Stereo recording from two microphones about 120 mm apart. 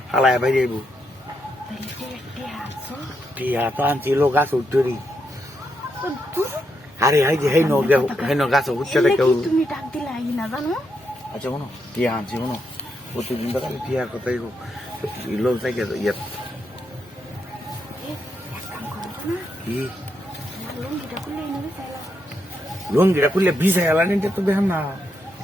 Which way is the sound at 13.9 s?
5° right (ahead or behind).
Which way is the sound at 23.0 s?
20° right (ahead or behind).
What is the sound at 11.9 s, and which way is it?
Speech, 5° left (ahead or behind).